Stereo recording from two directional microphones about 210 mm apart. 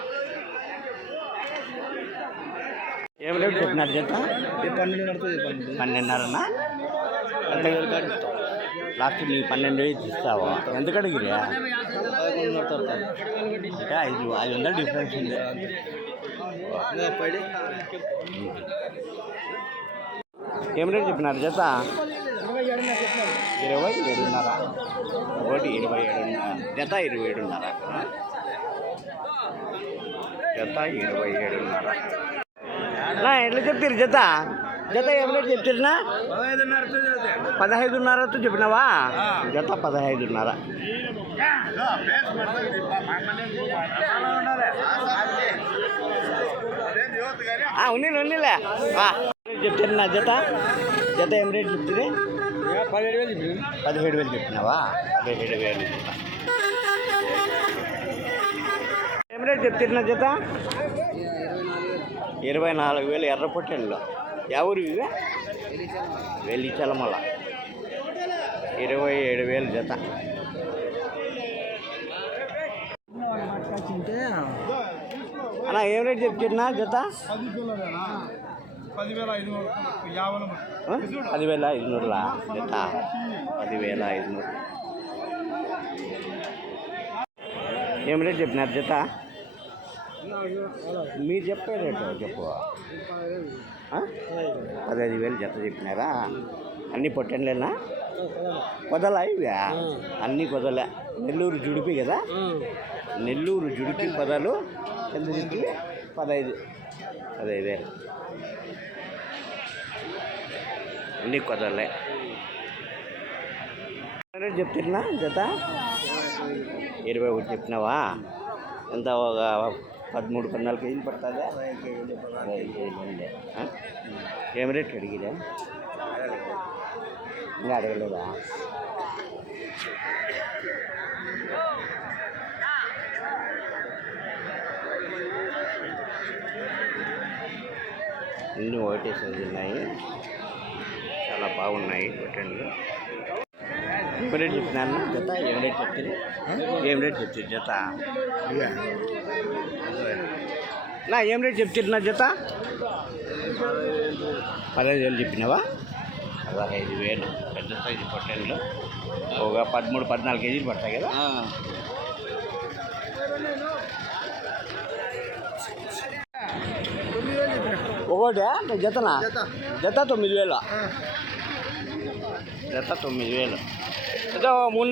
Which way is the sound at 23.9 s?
40° left (ahead or behind).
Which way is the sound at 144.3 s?
5° left (ahead or behind).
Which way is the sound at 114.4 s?
5° right (ahead or behind).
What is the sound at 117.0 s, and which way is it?
Speech, 5° right (ahead or behind).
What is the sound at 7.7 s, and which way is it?
A man's voice, 50° left (ahead or behind).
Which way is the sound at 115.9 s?
10° left (ahead or behind).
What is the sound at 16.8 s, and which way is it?
A man's voice, 55° left (ahead or behind).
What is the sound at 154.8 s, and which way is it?
Speech, 40° left (ahead or behind).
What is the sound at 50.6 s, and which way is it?
Music, 50° left (ahead or behind).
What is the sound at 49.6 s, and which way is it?
Speech, 25° left (ahead or behind).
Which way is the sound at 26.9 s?
Centre (ahead or behind).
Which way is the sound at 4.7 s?
50° left (ahead or behind).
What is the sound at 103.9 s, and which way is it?
Speech, 20° left (ahead or behind).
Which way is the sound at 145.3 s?
20° left (ahead or behind).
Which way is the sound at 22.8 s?
25° left (ahead or behind).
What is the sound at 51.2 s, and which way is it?
Speech, 30° left (ahead or behind).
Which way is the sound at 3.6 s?
25° left (ahead or behind).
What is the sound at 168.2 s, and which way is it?
Speech, 25° left (ahead or behind).